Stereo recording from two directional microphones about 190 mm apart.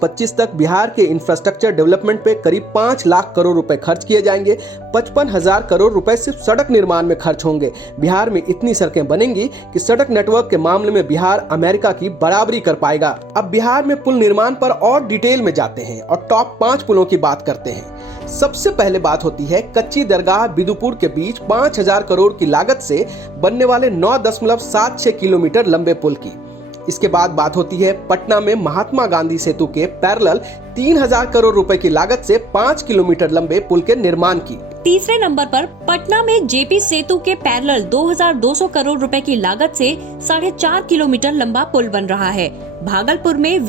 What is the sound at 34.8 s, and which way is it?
Speech, 45° right (ahead or behind).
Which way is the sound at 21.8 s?
15° right (ahead or behind).